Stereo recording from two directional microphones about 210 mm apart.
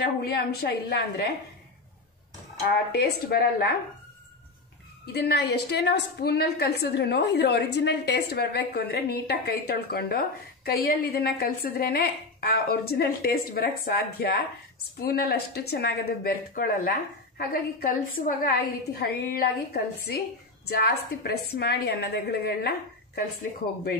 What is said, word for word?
ಹುಳಿ ಅಂಶ ಇಲ್ಲ ಅಂದ್ರೆ ಆ ಟೇಸ್ಟ್ ಬರಲ್ಲ. ಇದನ್ನ ಎಷ್ಟೇ ನಾವು ಸ್ಪೂನ್ ನಲ್ಲಿ ಕಲ್ಸಿದ್ರು ಇದ್ರ ಒರಿಜಿನಲ್ ಟೇಸ್ಟ್ ಬರಬೇಕು ಅಂದ್ರೆ ನೀಟಾಗಿ ಕೈ ತೊಳ್ಕೊಂಡು ಕೈಯಲ್ಲಿ ಇದನ್ನ ಕಲ್ಸಿದ್ರೇನೆ ಆ ಒರಿಜಿನಲ್ ಟೇಸ್ಟ್ ಬರಕ್ ಸಾಧ್ಯ. ಸ್ಪೂನಲ್ಲಿ ಅಷ್ಟು ಚೆನ್ನಾಗದು ಬೆರ್ತ್ಕೊಳ್ಳಲ್ಲ. ಹಾಗಾಗಿ ಕಲ್ಸುವಾಗ ಈ ರೀತಿ ಹಳ್ಳಾಗಿ ಕಲಸಿ ಜಾಸ್ತಿ ಪ್ರೆಸ್ ಮಾಡಿ ಅನ್ನದಗಳನ್ನ ಕಲ್ಸ್ಲಿಕ್ಕೆ ಹೋಗ್ಬೇಡಿ.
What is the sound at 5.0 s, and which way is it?
A woman's voice, 50° left (ahead or behind).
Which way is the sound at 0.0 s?
50° left (ahead or behind).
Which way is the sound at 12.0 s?
45° left (ahead or behind).